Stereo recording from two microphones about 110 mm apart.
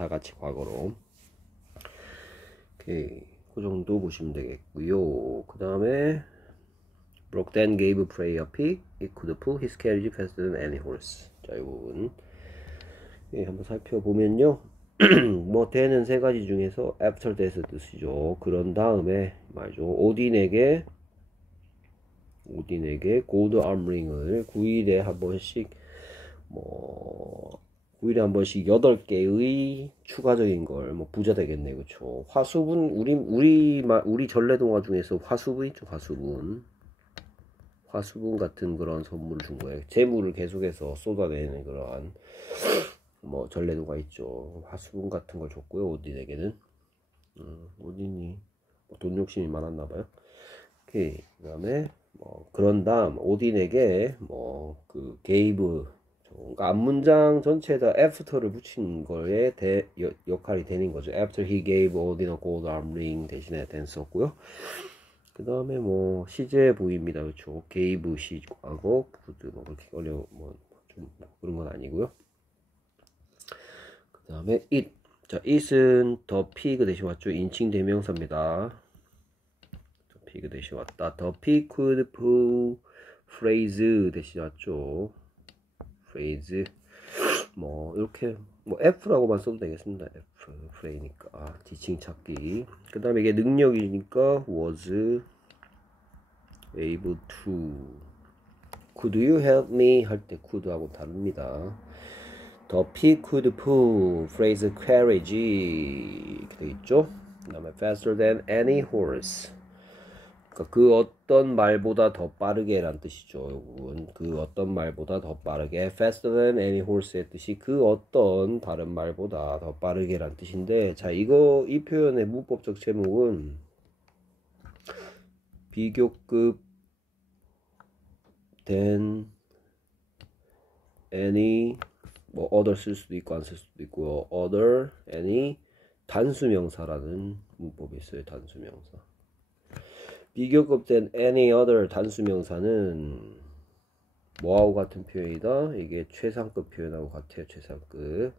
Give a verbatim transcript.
다 같이 과거로. 오케이, 그 정도 보시면 되겠고요. 그 다음에 Broke then gave prey a pig. It could pull his carriage faster than any horse. 자, 이 부분 예, 한번 살펴보면요. 뭐 then은 세 가지 중에서 after that 뜻이죠. 그런 다음에 말이죠. 오딘에게 오딘에게 골드 암링을 구 일에 한 번씩 뭐 구 일에 한 번씩 여덟 개의 추가적인 걸 뭐 부자 되겠네. 그쵸? 화수분 우리 우리 우리 전래동화 중에서 화수분 있죠. 화수분 화수분 같은 그런 선물을 준 거예요. 재물을 계속해서 쏟아내는 그러한 뭐 전래도가 있죠. 화수분 같은 걸 줬고요. 오딘에게는 음, 오딘이 뭐 돈 욕심이 많았나봐요. 오케이. 그 다음에 뭐 그런 다음 오딘에게 뭐 그 게이브 그러니까 앞문장 전체에다 after를 붙인 거에 대, 여, 역할이 되는 거죠. After he gave Odin a gold arm ring 대신에 then 썼고요. 그 다음에 뭐 시제 부위입니다. 그렇죠. gave 시하고 good 뭐 그렇게 어려 뭐 좀 뭐 그런 건 아니고요. 그 다음에 it. 자, it은 the pig 대신 왔죠. 인칭 대명사입니다. the pig 대신 왔다. the pig could pull phrase 대신 왔죠. phrase. 뭐, 이렇게, 뭐, F라고만 써도 되겠습니다. F, 프레이니까. 아, 지칭 찾기. 그 다음에 이게 능력이니까 was able to. Could you help me? 할 때 could 하고 다릅니다. The pig could pull phrase carriage 이렇게 되어있죠. 그 다음에 faster than any horse. 그러니까 그 어떤 말보다 더 빠르게 란 뜻이죠. 요건 그 어떤 말보다 더 빠르게 faster than any horse의 뜻이 그 어떤 다른 말보다 더 빠르게 란 뜻인데, 자 이거 이 표현의 문법적 제목은 비교급 than any 뭐 other 쓸 수도 있고 안 쓸 수도 있고요. other any 단수명사라는 문법이 있어요. 단수명사. 비교급 된 any other 단수명사는 뭐하고 같은 표현이다? 이게 최상급 표현하고 같아요. 최상급.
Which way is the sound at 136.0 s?
70° right (ahead or behind).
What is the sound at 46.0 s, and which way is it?
Speech, 35° right (ahead or behind).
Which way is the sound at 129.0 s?
35° right (ahead or behind).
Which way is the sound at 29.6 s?
50° right (ahead or behind).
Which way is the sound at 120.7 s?
90° right.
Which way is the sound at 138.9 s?
35° right (ahead or behind).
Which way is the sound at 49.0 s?
25° right (ahead or behind).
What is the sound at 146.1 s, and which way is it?
Speech, 35° right (ahead or behind).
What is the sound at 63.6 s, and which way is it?
Speech, 20° right (ahead or behind).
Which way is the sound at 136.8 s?
50° right (ahead or behind).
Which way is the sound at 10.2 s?
20° right (ahead or behind).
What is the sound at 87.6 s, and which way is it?
Speech, 30° right (ahead or behind).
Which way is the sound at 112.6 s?
40° right (ahead or behind).